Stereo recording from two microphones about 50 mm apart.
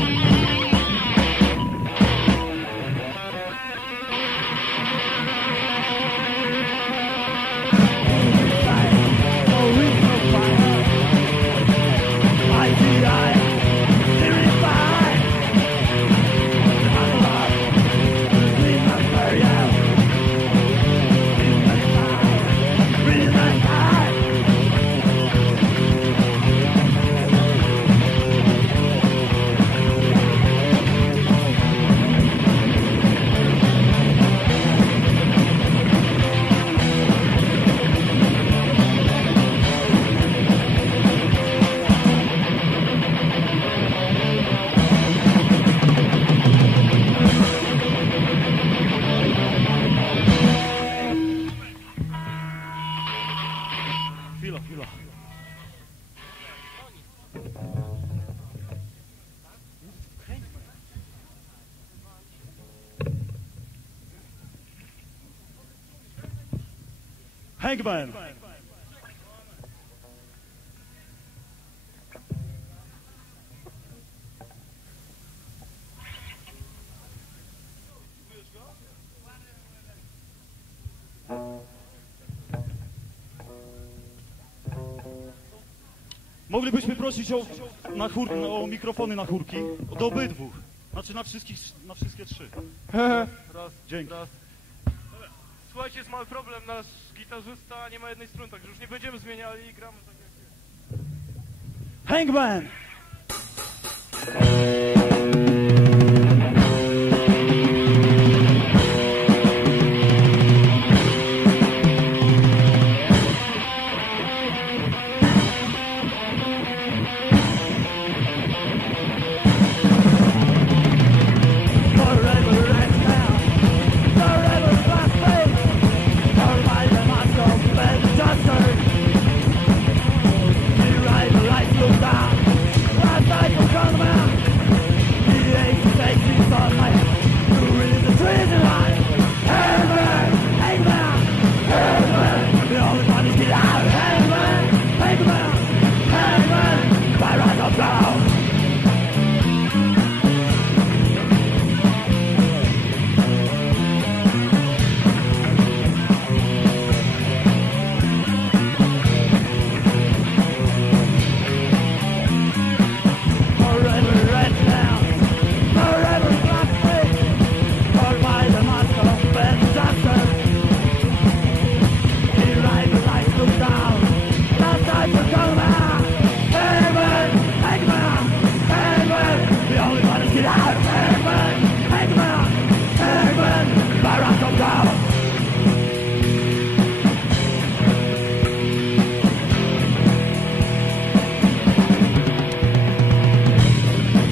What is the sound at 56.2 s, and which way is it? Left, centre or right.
Sheep, left.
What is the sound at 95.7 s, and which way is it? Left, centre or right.
A man's voice, left.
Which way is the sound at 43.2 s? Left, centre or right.
Left.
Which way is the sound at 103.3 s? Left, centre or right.
Left.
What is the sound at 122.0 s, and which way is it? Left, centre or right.
Music, left.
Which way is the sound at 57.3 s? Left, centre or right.
Left.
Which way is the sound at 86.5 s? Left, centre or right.
Left.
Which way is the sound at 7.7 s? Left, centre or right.
Left.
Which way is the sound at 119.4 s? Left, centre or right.
Left.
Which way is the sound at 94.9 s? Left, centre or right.
Left.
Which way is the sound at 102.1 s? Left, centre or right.
Left.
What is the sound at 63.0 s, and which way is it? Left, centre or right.
Rowboat, left.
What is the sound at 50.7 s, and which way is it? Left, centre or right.
Music, left.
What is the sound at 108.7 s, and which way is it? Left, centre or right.
Music, left.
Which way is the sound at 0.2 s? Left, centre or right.
Left.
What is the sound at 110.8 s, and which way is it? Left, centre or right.
Music, left.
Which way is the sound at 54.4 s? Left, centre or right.
Left.